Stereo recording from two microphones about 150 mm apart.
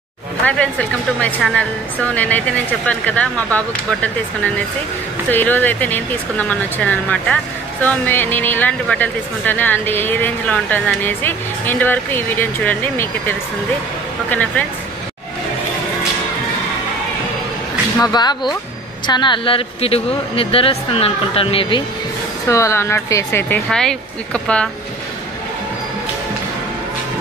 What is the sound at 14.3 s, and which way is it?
Speech, 10° left (ahead or behind).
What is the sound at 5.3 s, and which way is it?
Speech, 10° left (ahead or behind).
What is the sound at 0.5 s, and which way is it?
Speech, 10° left (ahead or behind).